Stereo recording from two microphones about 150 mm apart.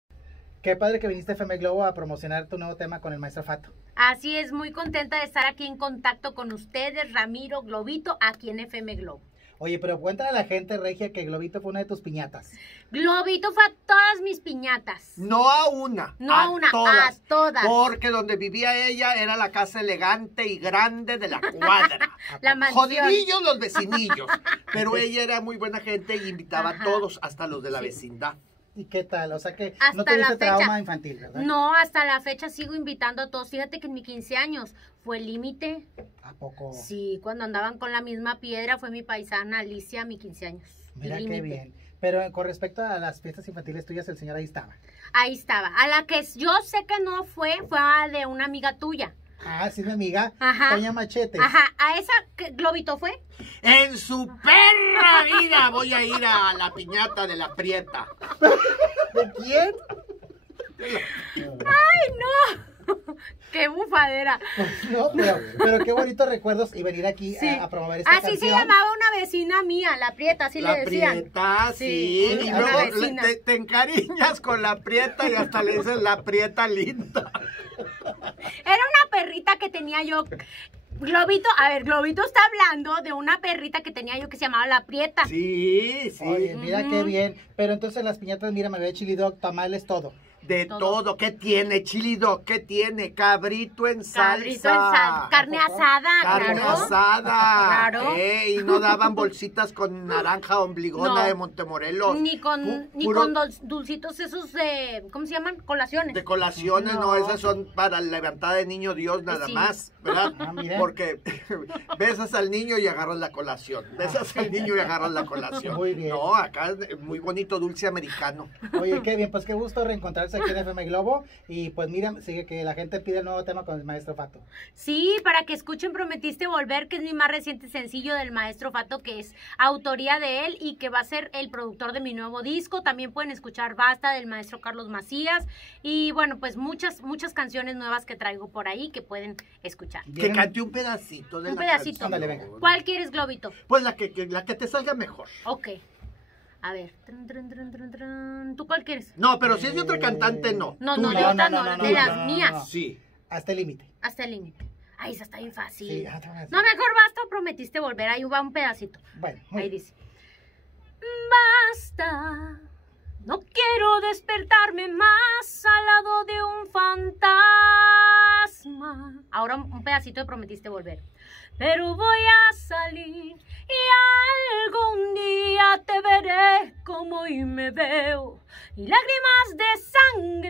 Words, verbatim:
Qué padre que viniste a F M Globo a promocionar tu nuevo tema con el maestro Fato. Así es, muy contenta de estar aquí en contacto con ustedes, Ramiro, Globito, aquí en F M Globo. Oye, pero cuéntale a la gente, Regia, que Globito fue una de tus piñatas. Globito fue a todas mis piñatas. No a una. No a, a una, todas, a todas. Porque donde vivía ella era la casa elegante y grande de la cuadra. La mansión. Jodidillos los vecinillos. Pero ella era muy buena gente y invitaba Ajá. a todos, hasta los de la sí. vecindad. ¿Y qué tal? O sea que hasta no tuviste trauma infantil, ¿verdad? No, hasta la fecha sigo invitando a todos. Fíjate que en mis quince años fue el límite. ¿A poco? Sí, cuando andaban con la misma piedra fue mi paisana Alicia a mis quince años. Mira qué bien. Pero con respecto a las fiestas infantiles tuyas, el señor ahí estaba. Ahí estaba. A la que yo sé que no fue, fue a de una amiga tuya. Ah, sí, mi amiga, Ajá. Doña Machete. Ajá, ¿a esa que Globito fue? En su perra vida voy a ir a la piñata de la Prieta. ¿De quién? ¡Ay, no! ¡Qué bufadera! Pues no, pero, pero qué bonitos recuerdos y venir aquí sí. a, a promover esta así canción. Así se llamaba una vecina mía, la Prieta, así la le decían. La Prieta, sí. sí. Y luego te, te encariñas con la Prieta y hasta le dices la Prieta linda. Era una perrita que tenía yo... Globito, a ver, Globito está hablando de una perrita que tenía yo que se llamaba la Prieta. Sí, sí. Oye, mira uh-huh. qué bien. Pero entonces las piñatas, mira, me ve chili dog, tamales, todo. De todo. todo. ¿Qué tiene? Chili dog, ¿qué tiene? Cabrito en salsa. Cabrito en salsa. Carne asada, Carne claro. asada. Claro. Eh, y no daban bolsitas con naranja ombligona no. de Montemorelos. Ni con, Pu ni con dulcitos esos de, ¿cómo se llaman? Colaciones. De colaciones, no, no esas son para levantada de niño Dios nada sí. más, ¿verdad? Ah, porque besas al niño y agarras la colación. Besas al niño y agarras la colación. Muy bien. No, acá es muy bonito dulce americano. Oye, qué bien, pues qué gusto reencontrarse aquí en F M Globo y pues mira, sigue que la gente pide el nuevo tema con el maestro Fato. Sí, para que escuchen Prometiste Volver, que es mi más reciente sencillo del maestro Fato, que es autoría de él y que va a ser el productor de mi nuevo disco. También pueden escuchar Basta del maestro Carlos Macías y bueno, pues muchas, muchas canciones nuevas que traigo por ahí que pueden escuchar. Que cante un pedacito de un la pedacito. Ándale, venga. ¿Cuál quieres, Globito? Pues la que, que, la que te salga mejor. Ok. A ver, trun, trun, trun, trun, trun. ¿Tú cuál quieres? No, pero si es de otro cantante, no. No, no, yo no, no, no, no, de las no, mías. No. Sí. Hasta el límite. Hasta el límite. Ay, esa está bien fácil. Sí, no, mejor Basta, Prometiste Volver. Ahí va un pedacito. Bueno. Ahí dice. Basta, no quiero despertarme más al lado de un fantasma. Ahora un pedacito de Prometiste Volver. Pero voy a salir y algún día te veré como hoy me veo y lágrimas de sangre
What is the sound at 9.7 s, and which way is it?
Speech, 35° right (ahead or behind).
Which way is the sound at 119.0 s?
45° right (ahead or behind).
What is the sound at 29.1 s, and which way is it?
Speech, 25° right (ahead or behind).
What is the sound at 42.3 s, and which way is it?
Speech, 35° right (ahead or behind).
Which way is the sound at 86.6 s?
40° right (ahead or behind).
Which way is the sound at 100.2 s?
20° left (ahead or behind).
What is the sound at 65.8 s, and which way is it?
Speech, 30° right (ahead or behind).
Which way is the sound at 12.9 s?
Centre (ahead or behind).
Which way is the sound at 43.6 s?
25° right (ahead or behind).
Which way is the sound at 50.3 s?
5° right (ahead or behind).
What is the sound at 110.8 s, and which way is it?
Speech, 25° left (ahead or behind).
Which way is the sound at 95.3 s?
Centre (ahead or behind).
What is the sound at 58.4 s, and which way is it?
Speech, 35° right (ahead or behind).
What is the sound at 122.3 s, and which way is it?
Speech, 30° right (ahead or behind).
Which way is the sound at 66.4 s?
45° right (ahead or behind).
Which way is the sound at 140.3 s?
20° left (ahead or behind).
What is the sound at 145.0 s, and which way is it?
Speech, 10° left (ahead or behind).